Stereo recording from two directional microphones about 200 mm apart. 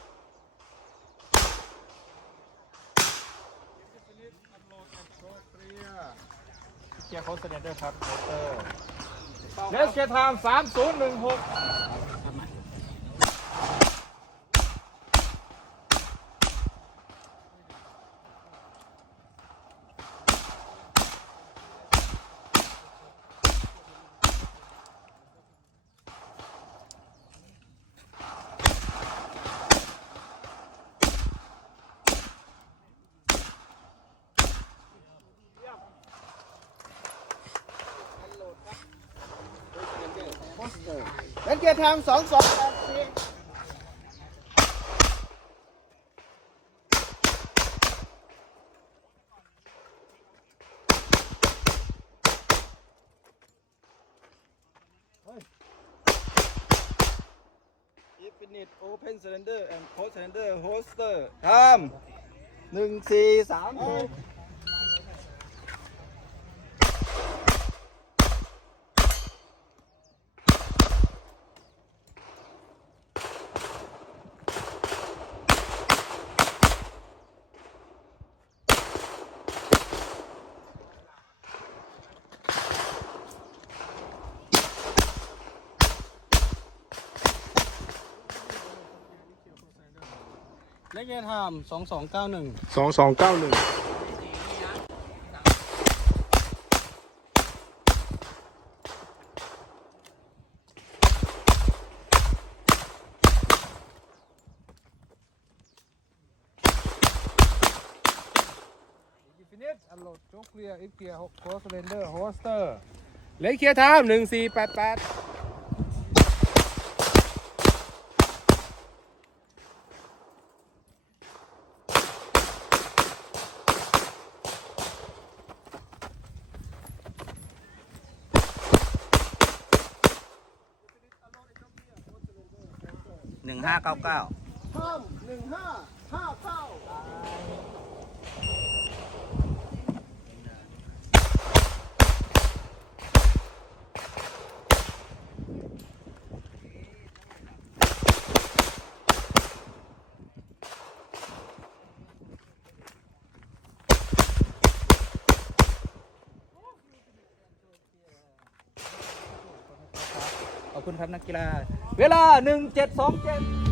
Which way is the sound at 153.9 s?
Centre (ahead or behind).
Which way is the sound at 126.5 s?
Centre (ahead or behind).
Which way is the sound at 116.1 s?
Centre (ahead or behind).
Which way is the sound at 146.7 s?
5° left (ahead or behind).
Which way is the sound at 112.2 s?
5° right (ahead or behind).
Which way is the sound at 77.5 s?
Centre (ahead or behind).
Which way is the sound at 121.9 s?
Centre (ahead or behind).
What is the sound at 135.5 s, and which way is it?
Speech, centre (ahead or behind).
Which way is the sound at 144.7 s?
Centre (ahead or behind).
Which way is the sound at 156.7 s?
Centre (ahead or behind).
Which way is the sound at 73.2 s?
Centre (ahead or behind).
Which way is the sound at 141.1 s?
Centre (ahead or behind).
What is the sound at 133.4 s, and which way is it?
Speech, 10° right (ahead or behind).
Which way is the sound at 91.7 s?
Centre (ahead or behind).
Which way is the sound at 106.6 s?
Centre (ahead or behind).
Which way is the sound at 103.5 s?
Centre (ahead or behind).